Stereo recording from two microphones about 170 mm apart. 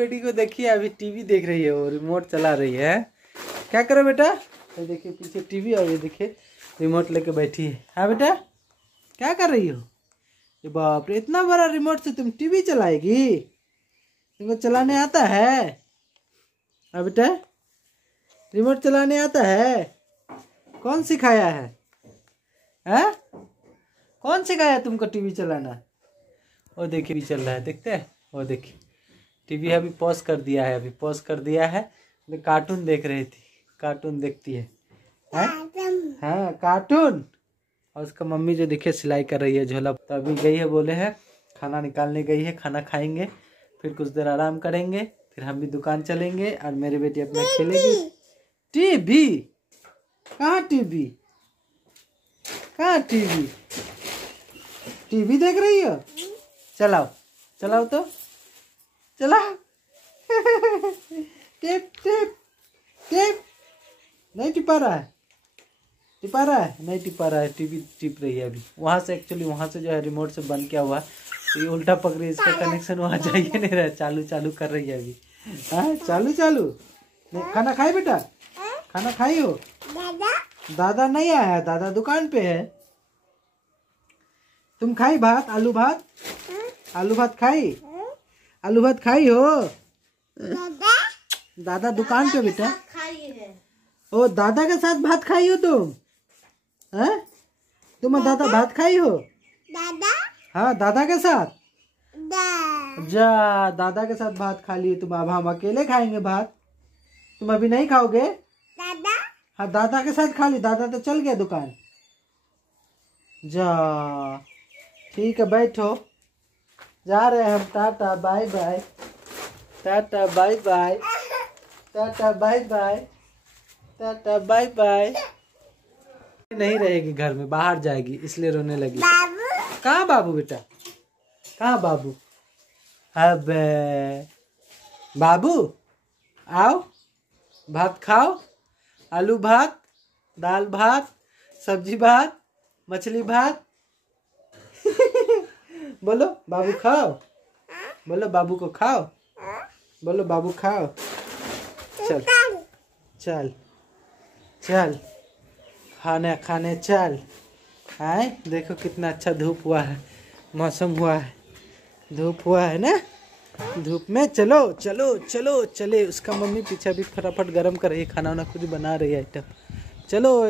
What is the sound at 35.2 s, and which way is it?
A child's voice, 15° right (ahead or behind).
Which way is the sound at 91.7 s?
Centre (ahead or behind).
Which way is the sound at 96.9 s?
Centre (ahead or behind).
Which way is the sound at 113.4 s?
5° left (ahead or behind).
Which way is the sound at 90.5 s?
20° right (ahead or behind).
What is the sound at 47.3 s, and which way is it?
A child's voice, 20° right (ahead or behind).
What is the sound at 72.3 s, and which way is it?
Speech, 20° right (ahead or behind).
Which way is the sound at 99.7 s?
25° right (ahead or behind).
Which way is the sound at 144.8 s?
Centre (ahead or behind).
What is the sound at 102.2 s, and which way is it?
Babbling, 20° right (ahead or behind).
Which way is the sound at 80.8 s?
Centre (ahead or behind).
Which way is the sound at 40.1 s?
10° left (ahead or behind).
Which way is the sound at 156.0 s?
5° left (ahead or behind).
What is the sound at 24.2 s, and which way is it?
Speech, 5° left (ahead or behind).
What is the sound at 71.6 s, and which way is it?
Speech, 5° left (ahead or behind).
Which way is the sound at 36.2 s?
5° right (ahead or behind).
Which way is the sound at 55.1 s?
Centre (ahead or behind).